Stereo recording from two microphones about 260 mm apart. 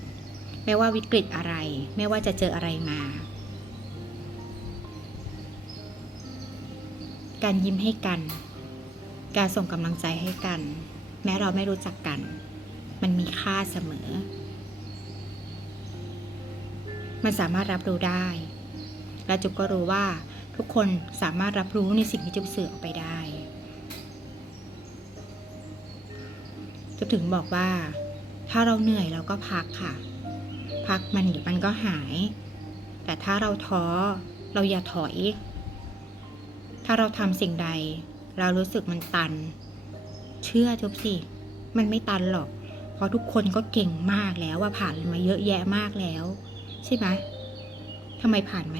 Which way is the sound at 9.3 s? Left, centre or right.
Centre.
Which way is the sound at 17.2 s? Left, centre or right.
Centre.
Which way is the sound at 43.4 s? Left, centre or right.
Centre.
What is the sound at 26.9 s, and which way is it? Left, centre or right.
A woman's voice, centre.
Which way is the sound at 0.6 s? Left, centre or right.
Centre.